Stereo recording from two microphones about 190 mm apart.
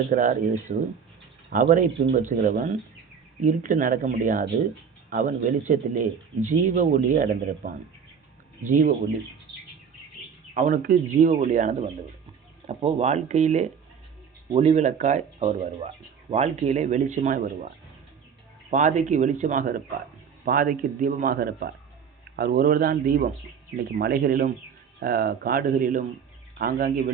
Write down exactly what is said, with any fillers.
இருக்கிறார் இயேசு. அவரை பின்பற்றுகிறவன் இருட்டில் நடக்க முடியாது, அவன் வெளிச்சத்திலே ஜீவ ஒளியை அடைந்திருப்பான். ஜீவ ஒளி, அவனுக்கு ஜீவ ஒளியானது வந்துவிடும். அப்போது வாழ்க்கையிலே ஒளிவிளக்காய் அவர் வருவார், வாழ்க்கையிலே வெளிச்சமாய் வருவார், பாதைக்கு வெளிச்சமாக இருப்பார், பாதைக்கு தீபமாக இருப்பார். அவர் ஒருவர் தான் தீபம். இன்றைக்கி மலைகளிலும் காடுகளிலும் ஆங்காங்கே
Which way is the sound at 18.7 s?
40° right (ahead or behind).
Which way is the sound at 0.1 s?
45° right (ahead or behind).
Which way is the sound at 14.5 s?
40° right (ahead or behind).